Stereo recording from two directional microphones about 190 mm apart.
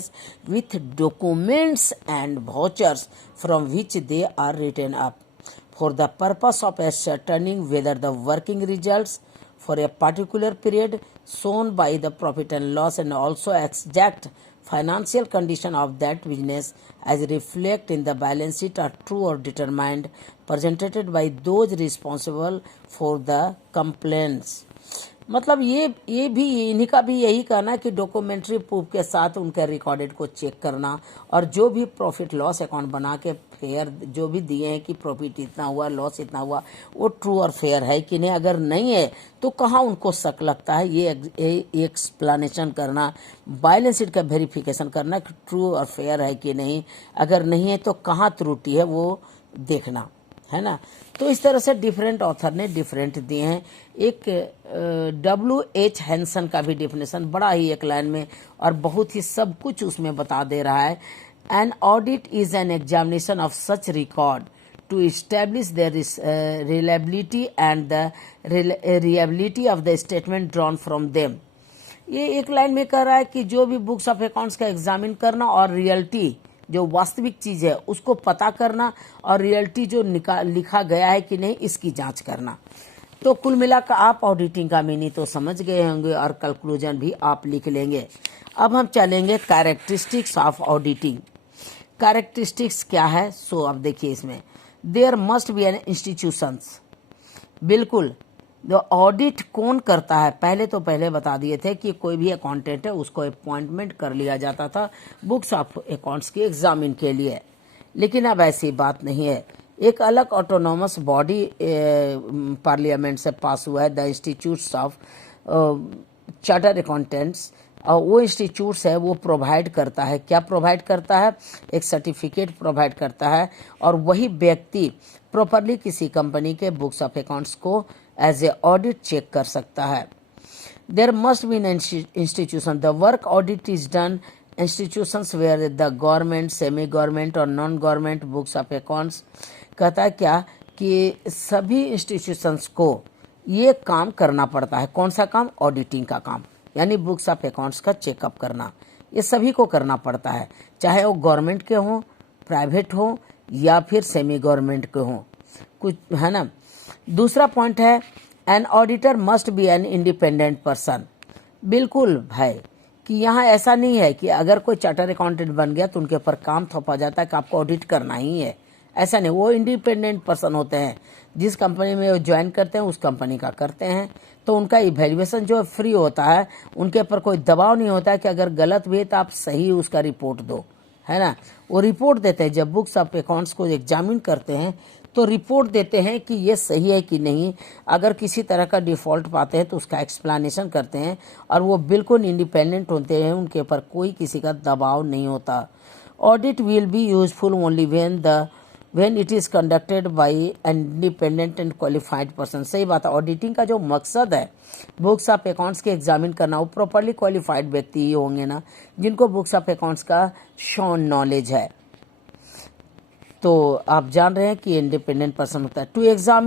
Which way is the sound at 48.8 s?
30° left (ahead or behind).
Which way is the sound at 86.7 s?
15° left (ahead or behind).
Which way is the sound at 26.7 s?
25° left (ahead or behind).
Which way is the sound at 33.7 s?
30° left (ahead or behind).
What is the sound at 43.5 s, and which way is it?
Speech, 20° left (ahead or behind).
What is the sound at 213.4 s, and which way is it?
A woman's voice, 15° left (ahead or behind).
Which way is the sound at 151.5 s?
15° left (ahead or behind).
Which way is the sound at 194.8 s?
15° left (ahead or behind).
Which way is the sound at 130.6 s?
15° left (ahead or behind).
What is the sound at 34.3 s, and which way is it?
A woman's voice, 15° left (ahead or behind).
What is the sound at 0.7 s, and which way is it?
Speech, 25° left (ahead or behind).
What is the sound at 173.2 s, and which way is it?
A woman's voice, 15° left (ahead or behind).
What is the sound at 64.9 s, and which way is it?
Speech, 15° left (ahead or behind).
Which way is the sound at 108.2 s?
15° left (ahead or behind).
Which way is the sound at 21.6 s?
30° left (ahead or behind).